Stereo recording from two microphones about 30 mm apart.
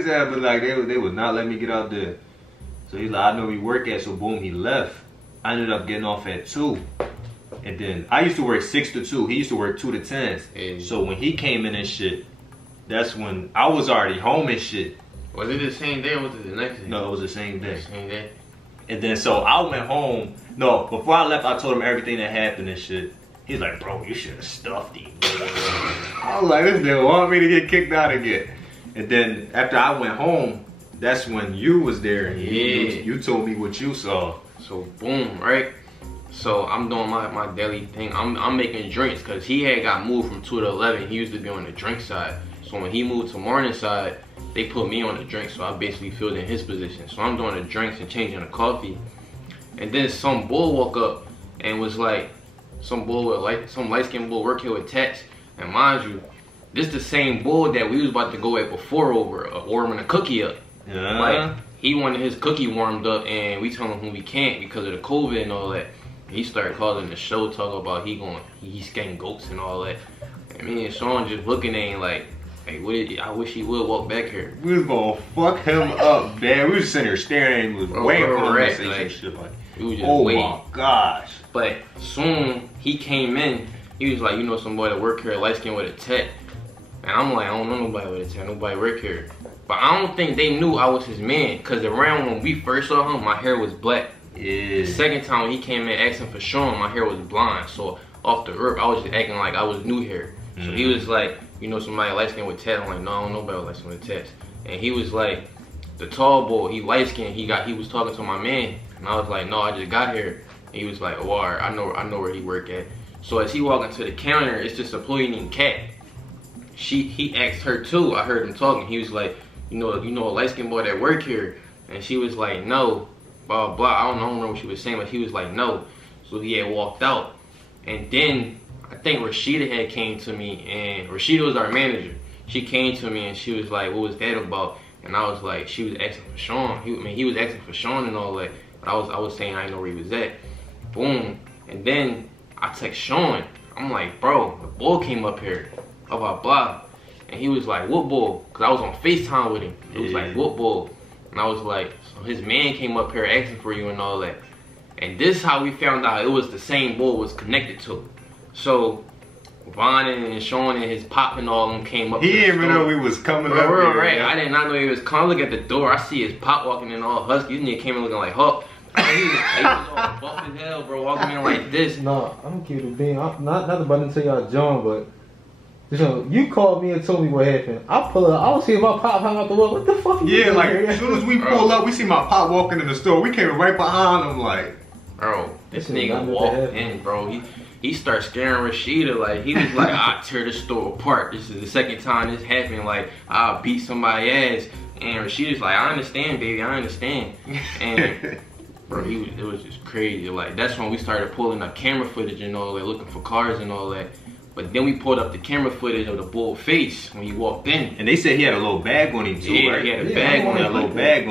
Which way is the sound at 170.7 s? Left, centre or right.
Centre.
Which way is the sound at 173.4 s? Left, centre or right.
Centre.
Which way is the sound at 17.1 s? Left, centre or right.
Centre.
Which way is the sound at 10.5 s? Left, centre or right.
Centre.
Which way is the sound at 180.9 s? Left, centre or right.
Right.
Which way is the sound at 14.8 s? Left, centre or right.
Centre.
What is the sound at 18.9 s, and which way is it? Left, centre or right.
A man's voice, centre.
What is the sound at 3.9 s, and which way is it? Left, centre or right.
A man's voice, centre.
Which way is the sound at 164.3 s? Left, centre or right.
Centre.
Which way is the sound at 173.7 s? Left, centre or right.
Centre.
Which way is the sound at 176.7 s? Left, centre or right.
Centre.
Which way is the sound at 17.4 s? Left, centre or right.
Centre.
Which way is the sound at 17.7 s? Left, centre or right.
Centre.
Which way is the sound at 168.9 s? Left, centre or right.
Centre.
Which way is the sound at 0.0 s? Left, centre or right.
Centre.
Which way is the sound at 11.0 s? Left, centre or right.
Centre.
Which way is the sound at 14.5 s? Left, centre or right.
Centre.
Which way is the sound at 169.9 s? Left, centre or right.
Centre.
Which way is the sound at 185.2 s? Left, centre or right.
Centre.